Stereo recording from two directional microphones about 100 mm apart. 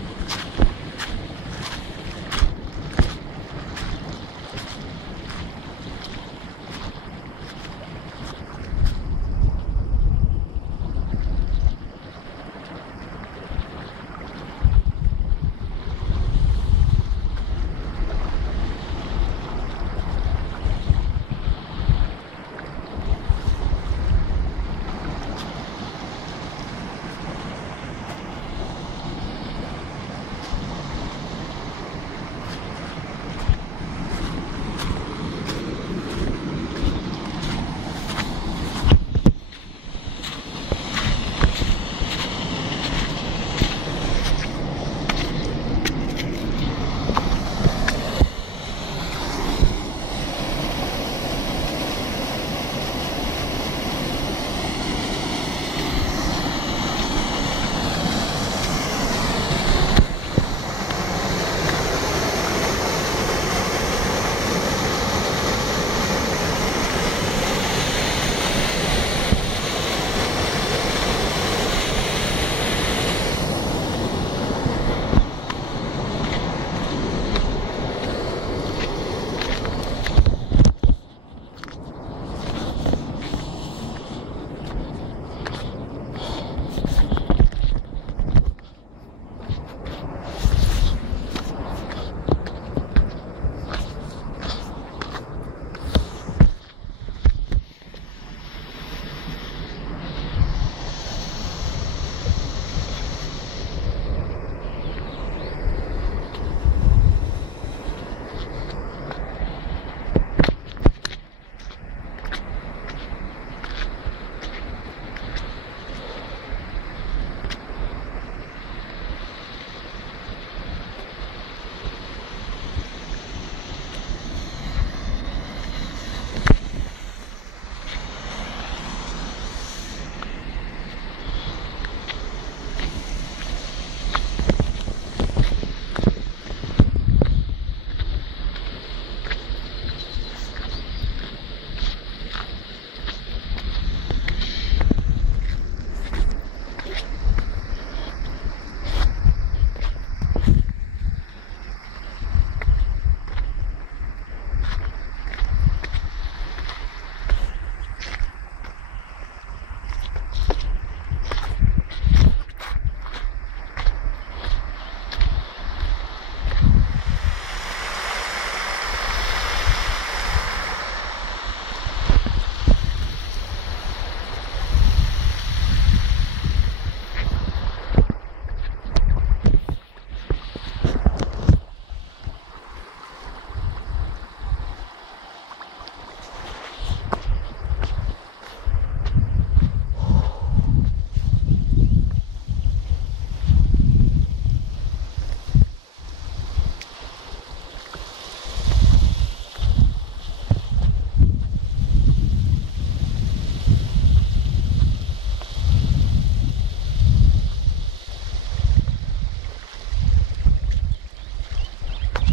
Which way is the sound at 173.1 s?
20° left (ahead or behind).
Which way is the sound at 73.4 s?
40° left (ahead or behind).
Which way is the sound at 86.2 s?
Centre (ahead or behind).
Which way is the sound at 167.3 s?
5° right (ahead or behind).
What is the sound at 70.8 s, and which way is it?
Waves, centre (ahead or behind).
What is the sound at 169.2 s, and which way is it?
Waves, centre (ahead or behind).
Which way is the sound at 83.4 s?
65° left (ahead or behind).